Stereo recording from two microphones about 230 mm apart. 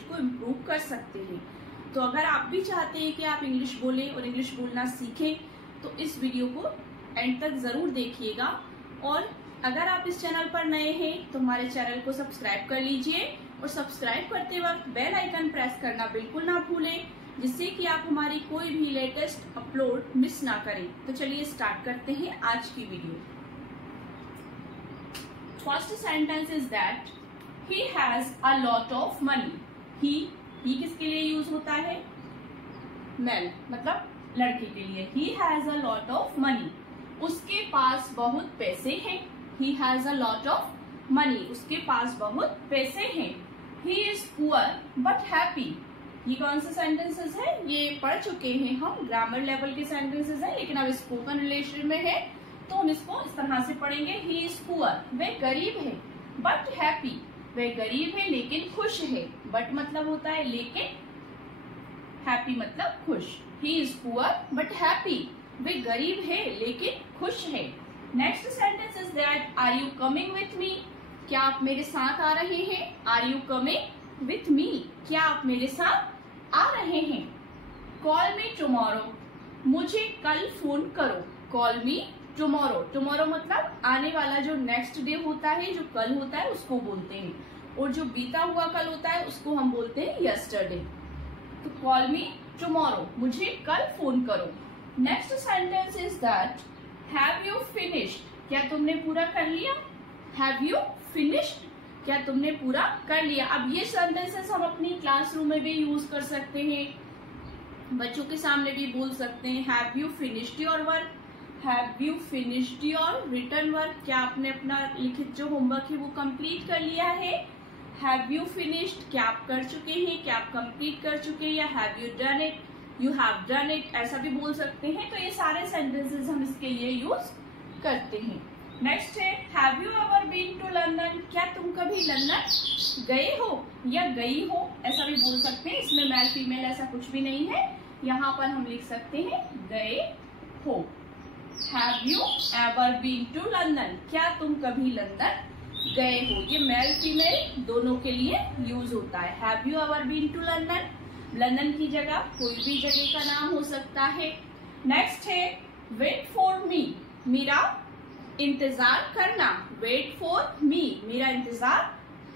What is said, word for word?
को इम्प्रूव कर सकते हैं। तो अगर आप भी चाहते हैं कि आप इंग्लिश बोलें और इंग्लिश बोलना सीखें तो इस वीडियो को एंड तक जरूर देखिएगा। और अगर आप इस चैनल पर नए हैं तो हमारे चैनल को सब्सक्राइब कर लीजिए और सब्सक्राइब करते वक्त बेल आइकन प्रेस करना बिल्कुल ना भूलें, जिससे कि आप हमारी कोई भी लेटेस्ट अपलोड मिस ना करें। तो चलिए स्टार्ट करते हैं आज की video. First sentence is that he has a lot of money. ही ही किसके लिए यूज होता है? मेल, मतलब लड़के के लिए। He has a lot of money, उसके पास बहुत पैसे हैं। He has a lot of money, उसके पास बहुत पैसे हैं। He is poor but happy. ये कौन से सेंटेंसेस है? ये पढ़ चुके हैं हम, ग्रामर लेवल के सेंटेंसेस हैं, लेकिन अब स्पोकन रिलेशन में है तो हम इसको इस तरह से पढ़ेंगे। ही इज पुअर, वे गरीब है, बट हैप्पी, वे गरीब है लेकिन खुश है। बट मतलब होता है लेकिन, हैप्पी मतलब खुश। He is poor but happy, वे गरीब है लेकिन खुश है। Next sentence is that are you coming with me. क्या आप मेरे साथ आ रहे हैं? Are you coming with me, क्या आप मेरे साथ आ रहे हैं? कॉल मी टुमारो, मुझे कल फोन करो। कॉल मी टुमारो, टुमारो मतलब आने वाला जो नेक्स्ट डे होता है, जो कल होता है उसको बोलते हैं, और जो बीता हुआ कल होता है उसको हम बोलते हैं यस्टरडे। तो कॉल मी टुमारो, मुझे कल फोन करो। Next sentence is that have you finished, क्या तुमने पूरा कर लिया? हैव यू फिनिश्ड, क्या तुमने पूरा कर लिया? अब ये सेंटेंसेस हम अपनी क्लासरूम में भी यूज कर सकते हैं, बच्चों के सामने भी बोल सकते हैं। Have you finished your work, have you finished your written work, क्या आपने अपना लिखित जो होमवर्क है वो कंप्लीट कर लिया है? हैव यू फिनिश्ड, क्या आप कर चुके हैं, क्या आप कंप्लीट कर चुके हैं? या have you done it, you have done it, ऐसा भी बोल सकते हैं। तो ये सारे सेंटेंसेस हम इसके लिए यूज करते हैं। नेक्स्ट है have you ever been to London, क्या तुम कभी लंदन गए हो या गई हो, ऐसा भी बोल सकते हैं। इसमें मेल फीमेल ऐसा कुछ भी नहीं है, यहाँ पर हम लिख सकते हैं गए हो। Have you ever been to London, क्या तुम कभी लंदन गए हो। ये मेल फीमेल दोनों के लिए यूज होता है। Have you ever been to London, London की जगह कोई भी जगह का नाम हो सकता है। नेक्स्ट है वेट फॉर मी, मेरा इंतजार करना। वेट फॉर मी, मेरा इंतजार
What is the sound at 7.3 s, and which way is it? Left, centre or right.
A woman's voice, centre.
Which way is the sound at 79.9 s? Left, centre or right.
Centre.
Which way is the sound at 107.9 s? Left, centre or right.
Centre.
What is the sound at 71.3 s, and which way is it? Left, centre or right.
A woman's voice, centre.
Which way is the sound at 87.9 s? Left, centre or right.
Centre.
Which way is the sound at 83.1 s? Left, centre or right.
Centre.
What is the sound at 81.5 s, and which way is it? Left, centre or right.
A woman's voice, centre.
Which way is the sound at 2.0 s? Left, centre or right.
Centre.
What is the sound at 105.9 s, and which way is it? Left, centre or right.
A woman's voice, centre.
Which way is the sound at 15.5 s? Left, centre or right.
Centre.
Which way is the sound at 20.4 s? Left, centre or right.
Centre.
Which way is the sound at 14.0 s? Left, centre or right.
Centre.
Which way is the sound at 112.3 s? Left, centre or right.
Centre.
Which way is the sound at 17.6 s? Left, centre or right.
Centre.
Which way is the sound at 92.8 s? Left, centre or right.
Centre.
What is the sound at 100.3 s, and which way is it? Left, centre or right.
A woman's voice, centre.